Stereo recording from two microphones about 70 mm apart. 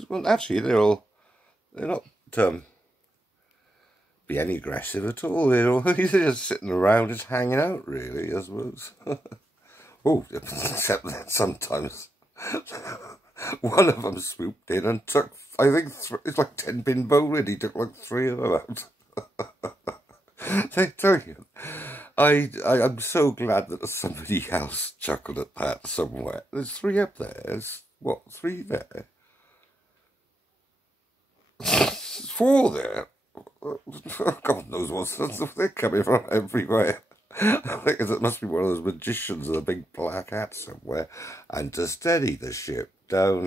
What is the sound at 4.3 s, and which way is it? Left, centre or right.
Speech, left.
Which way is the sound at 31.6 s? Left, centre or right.
Centre.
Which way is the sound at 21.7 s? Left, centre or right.
Left.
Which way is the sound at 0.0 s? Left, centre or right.
Centre.